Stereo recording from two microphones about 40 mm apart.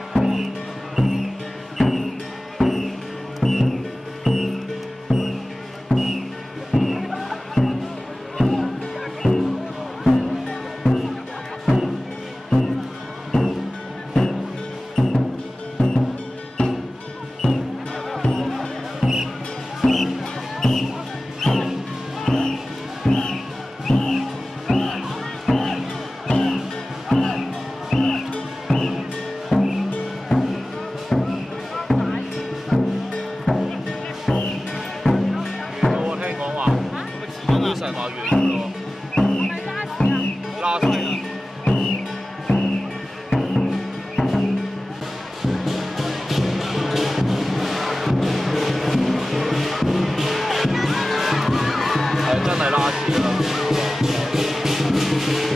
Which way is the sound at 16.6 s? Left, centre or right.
Left.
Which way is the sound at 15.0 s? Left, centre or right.
Centre.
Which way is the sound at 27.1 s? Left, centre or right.
Centre.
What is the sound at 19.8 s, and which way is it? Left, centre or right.
Music, centre.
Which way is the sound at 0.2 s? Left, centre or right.
Centre.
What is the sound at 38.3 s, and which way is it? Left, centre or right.
Speech, centre.